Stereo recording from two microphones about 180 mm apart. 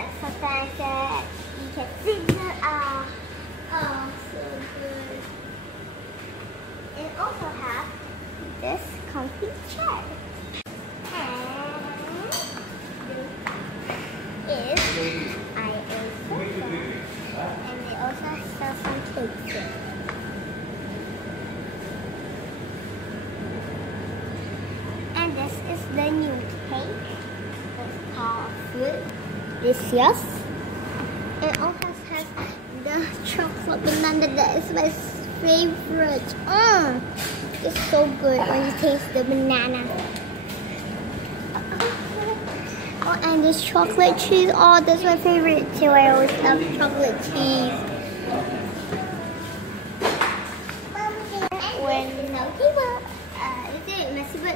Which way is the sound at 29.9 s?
35° right (ahead or behind).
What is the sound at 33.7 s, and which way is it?
A woman's voice, 55° right (ahead or behind).